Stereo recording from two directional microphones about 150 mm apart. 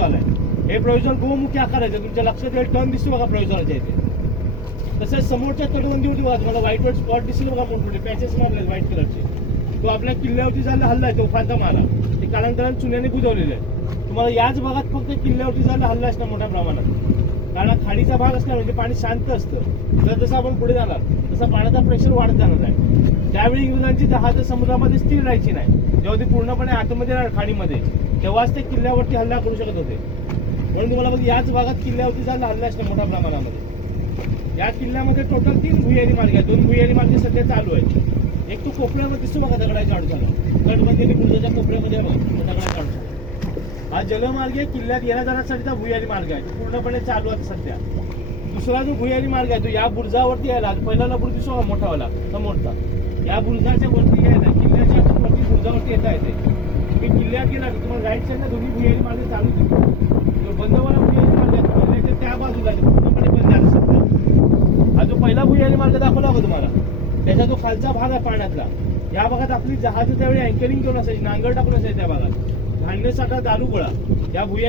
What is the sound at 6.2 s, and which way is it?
Speech, 65° left (ahead or behind).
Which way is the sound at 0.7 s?
65° left (ahead or behind).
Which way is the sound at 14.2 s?
40° left (ahead or behind).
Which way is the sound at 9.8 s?
70° left (ahead or behind).